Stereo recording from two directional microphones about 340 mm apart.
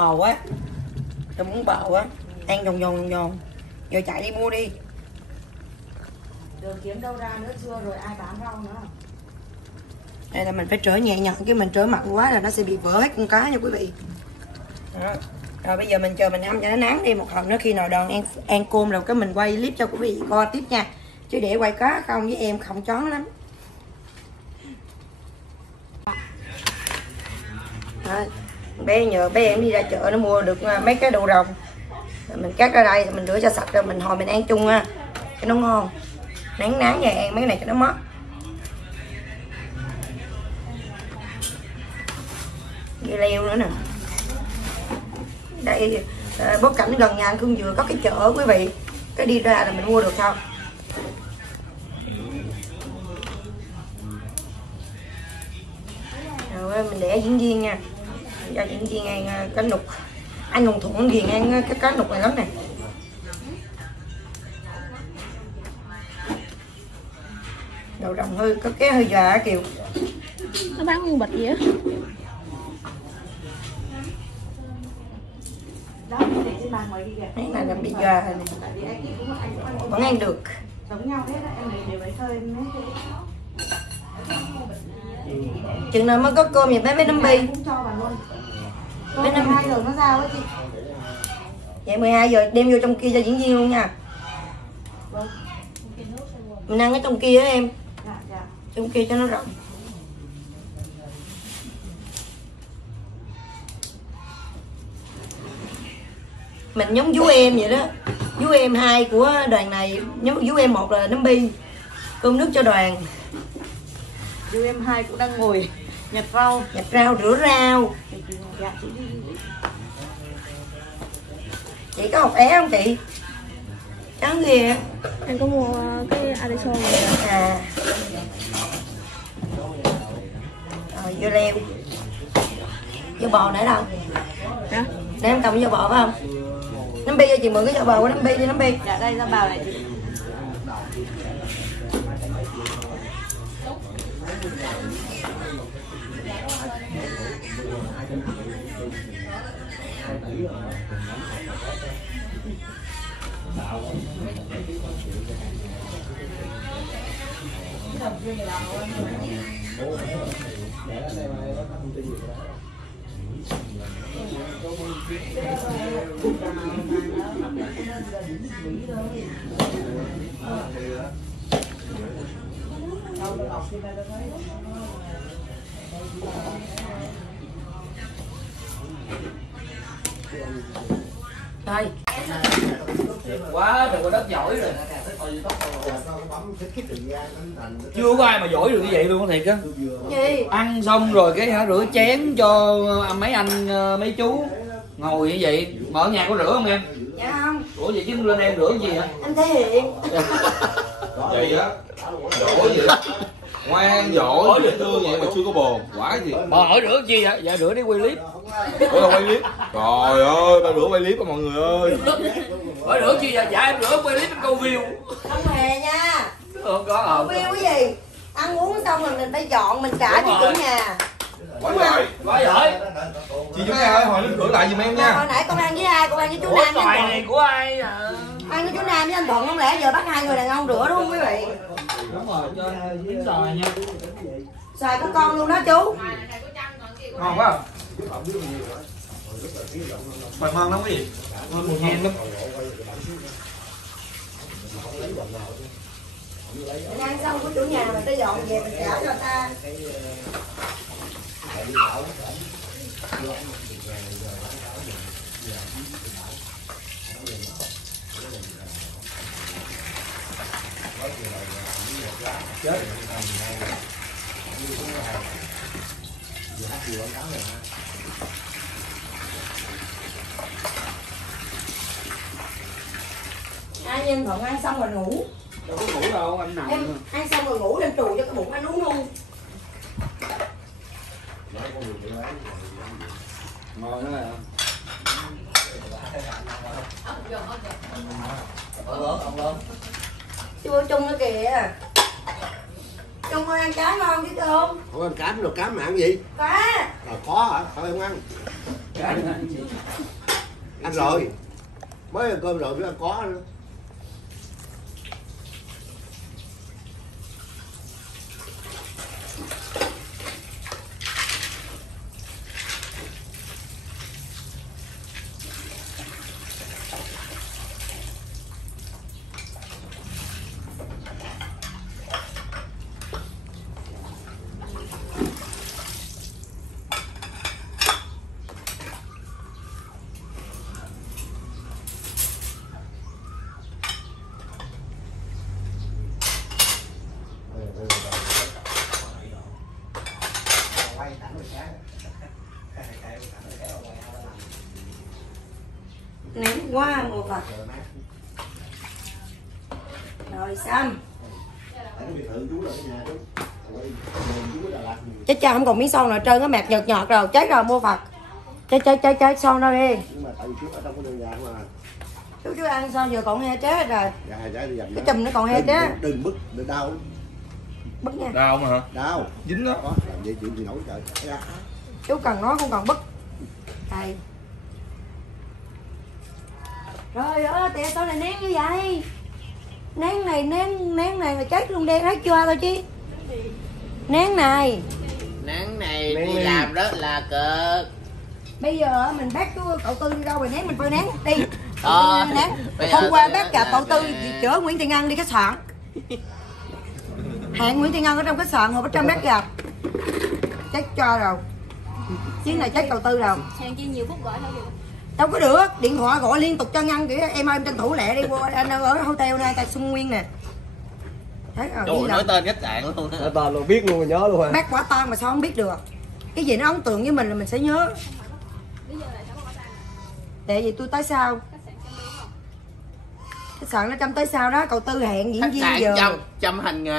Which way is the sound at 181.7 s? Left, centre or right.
Centre.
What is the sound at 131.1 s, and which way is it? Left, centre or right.
A man's voice, centre.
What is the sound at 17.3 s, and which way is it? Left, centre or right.
A woman's voice, left.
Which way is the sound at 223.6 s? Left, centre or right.
Centre.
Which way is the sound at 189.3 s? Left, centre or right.
Centre.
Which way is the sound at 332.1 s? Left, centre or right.
Centre.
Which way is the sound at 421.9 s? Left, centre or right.
Centre.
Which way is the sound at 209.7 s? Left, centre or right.
Centre.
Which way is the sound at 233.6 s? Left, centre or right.
Centre.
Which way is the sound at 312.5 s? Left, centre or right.
Centre.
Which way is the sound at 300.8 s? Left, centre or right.
Centre.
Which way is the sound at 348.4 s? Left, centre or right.
Centre.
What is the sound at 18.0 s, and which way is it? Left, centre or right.
A woman's voice, centre.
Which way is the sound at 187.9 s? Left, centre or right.
Centre.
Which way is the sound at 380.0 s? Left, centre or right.
Centre.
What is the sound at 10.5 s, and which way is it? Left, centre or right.
A woman's voice, left.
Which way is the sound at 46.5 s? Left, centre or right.
Centre.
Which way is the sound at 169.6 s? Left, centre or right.
Centre.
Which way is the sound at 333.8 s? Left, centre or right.
Centre.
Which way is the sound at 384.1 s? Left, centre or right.
Centre.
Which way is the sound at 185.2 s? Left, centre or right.
Centre.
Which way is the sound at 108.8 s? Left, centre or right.
Centre.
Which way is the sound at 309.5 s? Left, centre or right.
Centre.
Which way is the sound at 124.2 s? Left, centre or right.
Centre.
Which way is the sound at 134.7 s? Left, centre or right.
Centre.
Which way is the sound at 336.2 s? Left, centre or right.
Centre.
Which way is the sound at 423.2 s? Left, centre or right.
Centre.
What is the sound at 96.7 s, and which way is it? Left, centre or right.
A woman's voice, centre.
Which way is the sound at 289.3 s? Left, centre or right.
Centre.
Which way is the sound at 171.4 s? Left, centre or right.
Centre.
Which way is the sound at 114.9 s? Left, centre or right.
Centre.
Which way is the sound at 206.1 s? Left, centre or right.
Left.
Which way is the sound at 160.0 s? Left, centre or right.
Centre.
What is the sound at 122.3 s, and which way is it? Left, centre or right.
A woman's voice, centre.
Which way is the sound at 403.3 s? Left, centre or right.
Centre.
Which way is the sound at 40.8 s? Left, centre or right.
Centre.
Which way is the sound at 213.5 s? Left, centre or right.
Centre.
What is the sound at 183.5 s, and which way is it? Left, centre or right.
A man's voice, centre.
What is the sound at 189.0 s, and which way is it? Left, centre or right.
Speech, centre.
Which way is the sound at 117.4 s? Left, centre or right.
Centre.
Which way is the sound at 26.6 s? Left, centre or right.
Centre.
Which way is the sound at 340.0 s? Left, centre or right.
Centre.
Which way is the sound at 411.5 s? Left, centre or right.
Centre.